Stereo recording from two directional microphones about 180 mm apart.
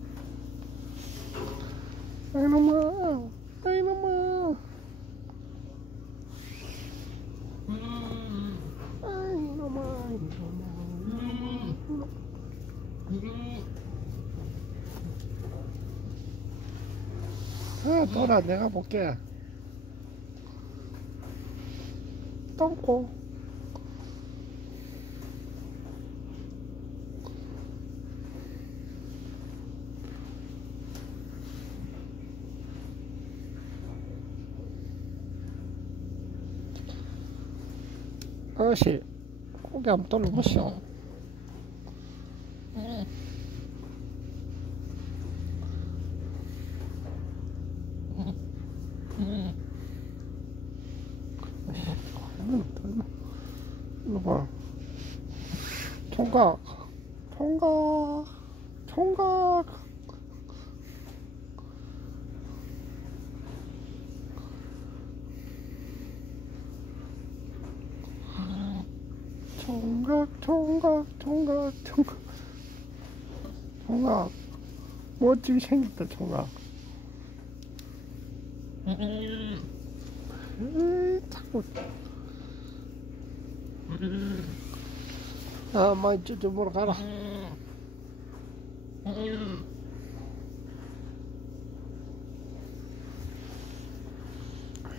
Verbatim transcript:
Animal! Animal! Animal! 아, 돌아, 내가 볼게. 똥꼬. 아저씨, 고개 한번 돌려보시오. 네. 음. 일로 봐. 총각, 총각, 총각. 총각, 총각, 총각, 총각. 총각. 멋지게 생겼다, 총각. 음, 자꾸. 아, 많이 저쪽으로 가라.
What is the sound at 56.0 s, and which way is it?
Speech, 30° right (ahead or behind).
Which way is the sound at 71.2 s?
15° right (ahead or behind).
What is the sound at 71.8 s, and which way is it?
Speech, 15° right (ahead or behind).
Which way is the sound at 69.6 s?
10° right (ahead or behind).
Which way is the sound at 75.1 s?
15° right (ahead or behind).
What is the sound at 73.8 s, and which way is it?
Cat, 20° right (ahead or behind).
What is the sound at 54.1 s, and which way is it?
A child's voice, 20° right (ahead or behind).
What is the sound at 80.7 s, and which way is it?
Speech, 15° right (ahead or behind).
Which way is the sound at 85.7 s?
25° right (ahead or behind).